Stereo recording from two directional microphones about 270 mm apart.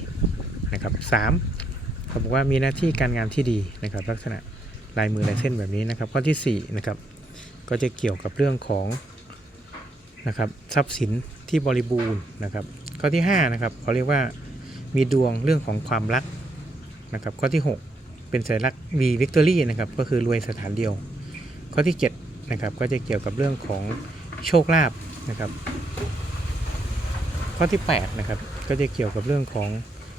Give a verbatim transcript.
นะครับสามเขาบอกว่ามีหน้าที่การงานที่ดีนะครับลักษณะลายมือลายเส้นแบบนี้นะครับข้อที่สี่นะครับก็จะเกี่ยวกับเรื่องของนะครับทรัพย์สินที่บริบูรณ์นะครับข้อที่ห้านะครับเขาเรียกว่ามีดวงเรื่องของความรักนะครับข้อที่หกเป็นสัญลักษณ์ V Victory นะครับก็คือรวยสถานเดียวข้อที่เจ็ดนะครับก็จะเกี่ยวกับเรื่องของโชคลาภนะครับข้อที่แปดนะครับก็จะเกี่ยวกับเรื่องของ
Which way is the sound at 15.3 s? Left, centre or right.
Left.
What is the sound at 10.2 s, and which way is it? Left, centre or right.
Speech, left.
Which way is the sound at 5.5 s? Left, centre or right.
Centre.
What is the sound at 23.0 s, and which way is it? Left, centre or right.
Speech, centre.